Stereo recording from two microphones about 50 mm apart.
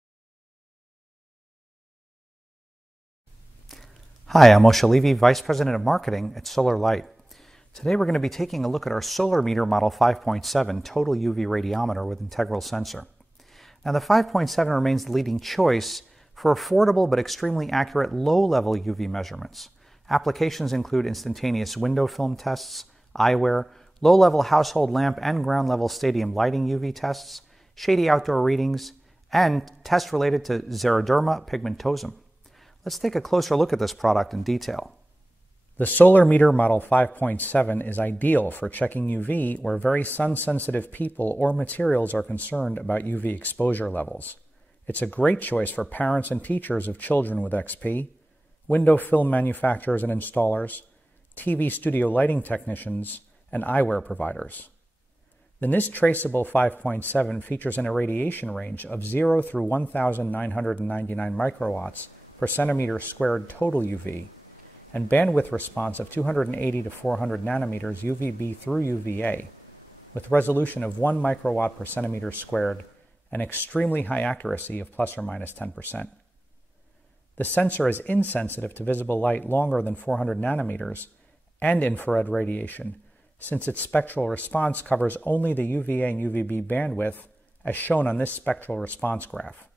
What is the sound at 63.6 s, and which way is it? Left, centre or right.
Speech, left.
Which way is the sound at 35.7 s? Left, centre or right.
Left.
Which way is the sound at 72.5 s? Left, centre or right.
Left.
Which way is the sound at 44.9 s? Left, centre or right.
Left.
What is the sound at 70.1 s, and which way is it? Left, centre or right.
Speech, left.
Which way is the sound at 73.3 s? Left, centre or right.
Left.